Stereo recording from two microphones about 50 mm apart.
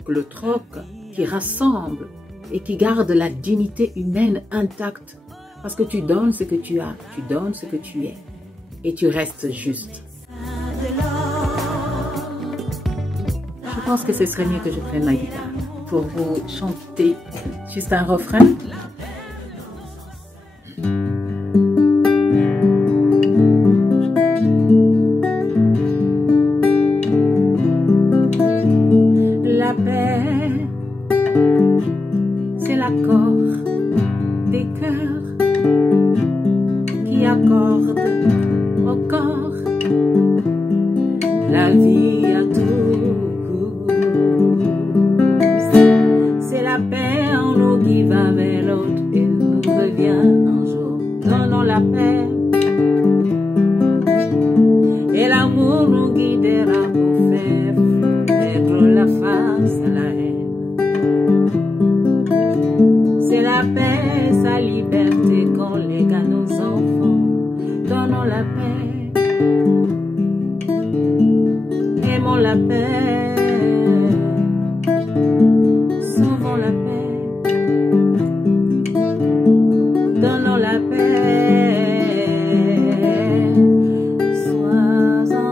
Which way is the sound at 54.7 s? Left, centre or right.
Right.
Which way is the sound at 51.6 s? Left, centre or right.
Right.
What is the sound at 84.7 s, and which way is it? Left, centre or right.
Music, right.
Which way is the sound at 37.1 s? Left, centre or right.
Right.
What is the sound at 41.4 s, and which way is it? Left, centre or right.
Music, right.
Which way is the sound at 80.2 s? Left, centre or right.
Right.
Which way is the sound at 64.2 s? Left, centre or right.
Right.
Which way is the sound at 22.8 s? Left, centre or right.
Centre.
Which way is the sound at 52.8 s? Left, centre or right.
Left.